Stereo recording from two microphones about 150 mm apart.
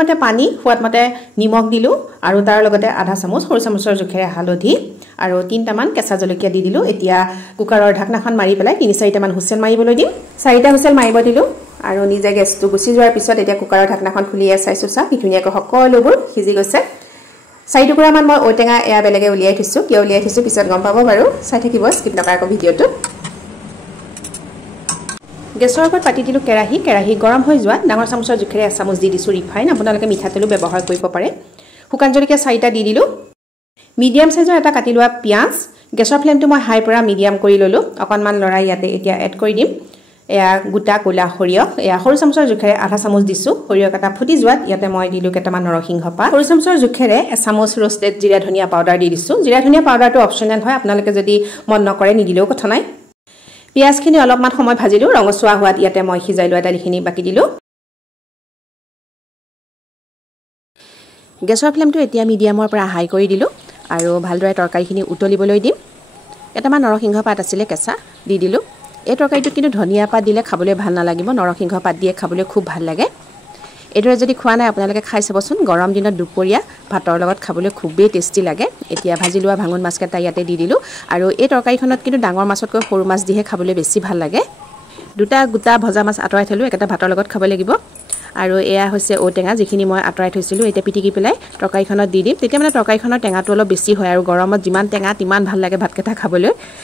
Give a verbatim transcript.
মতে পানী সোৱাদ মতে নিমখ দিলো আৰু তাৰ লগতে আধা চামুচ সৰু চামুচৰ জোখেৰে হালধি আৰু তিনটা মান কেঁচা জলকীয়া দি দিলো এতিয়া কুকাৰৰ ঢাকনাখন মাৰি পেলাই তিনি চাৰিটা মান হুইসেল মাৰিবলৈ দিম চাৰিটা হুইসেল মাৰিব দিলো আৰু নিজে গেছটো গুছি যোৱাৰ পিছত এতিয়া কুকাৰৰ ঢাকনাখন খুলিয়ে চাইছো চা কি ধুনীয়াকৈ সকলোবোৰ সিজি গৈছে চাৰি টুকুৰা মান মই ঔটেঙা এয়া বেলেগে উলিয়াই থৈছো কিয় উলিয়াই থৈছো পিছত গম পাব বাৰু চাই থাকিব স্কিপ নকৰাকৈ ভিডিঅটো গেছৰ ওপৰত পাতি দিলো কেৰাহী কেৰাহী গৰম হৈ যোৱা ডাঙৰ চামুচৰ জোখেৰে এক চামুচ দি দিছো ৰিফাইন আপোনালোকে মিঠাতেলো ব্যৱহাৰ কৰিব পাৰে শুকান জলকীয়া চাৰিটা দি দিলো মিডিয়াম সাইজৰ এটা কাটি লোৱা পিয়াজ গেছৰ ফ্লেমটো মই হাই পৰা মিডিয়াম কৰি ললো অকনমান লৰাই ইয়াতে এতিয়া এড কৰি দিম এয়া গুটা কোলা সৰিয়হ এয়া সৰু চামুচৰ জোখেৰে আধা চামুচ দিছো সৰিয়হ কাটা ফুটি যোৱাত ইয়াতে মই দিলো কেটামান নৰসিংহ পাত সৰু চামুচৰ জোখেৰে এক চামুচ roasted জিৰা ধনিয়া পাউডাৰ দি দিছো জিৰা ধনিয়া পাউডাৰটো অপচনেল হয় আপোনালোকে যদি মন নকৰে নিদিলেও কথা নাই পিয়াজখিনি অলপমান সময় ভাজিলো ৰঙচুৱা হোৱাত ইয়াতে মই সিজাই লোৱা দালিখিনি বাকি দিলো গেছৰ ফ্লেমটো এতিয়া মিডিয়ামৰ পৰা হাই কৰি দিলো আৰু ভালদৰে তৰকাৰীখিনি উতলিবলৈ দিম কেটামান নৰসিংহ পাত আছিল কেঁচা দি দিলো এই তৰকাৰীটোত কিন্তু ধনিয়া পাত দিলে খাবলৈ ভাল নালাগিব নৰসিংহ পাত দিয়ে খাবলৈ খুব ভাল লাগে এদৰে যদি খোৱা নাই আপোনালোকে খাই চাবচোন গৰম দিনত দুপৰীয়া ভাতৰ লগত খাবলৈ খুবেই টেষ্টি লাগে এতিয়া ভাজি লোৱা ভাঙন মাছ কেটা ইয়াতে দি দিলো আৰু এই তৰকাৰীখনত কিন্তু ডাঙৰ মাছতকৈ সৰু মাছ দিহে খাবলৈ বেছি ভাল লাগে দুটা গুটা ভজা মাছ আতৰাই থলো একটা ভাতৰ লগত খাব লাগিব আৰু এয়া হৈছে ঔটেঙা যিখিনি মই আতৰাই থৈছিলো এটা পিটিকি পেলাই তৰকাৰীখনত দি দিম তেতিয়া মানে তৰকাৰীখনৰ টেঙাটো অলপ বেছি হয় আৰু গৰমত যিমান টেঙা তিমান ভাল লাগে ভাতকেটা খাবলৈ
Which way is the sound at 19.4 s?
20° left (ahead or behind).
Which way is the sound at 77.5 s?
Centre (ahead or behind).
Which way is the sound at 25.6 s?
Centre (ahead or behind).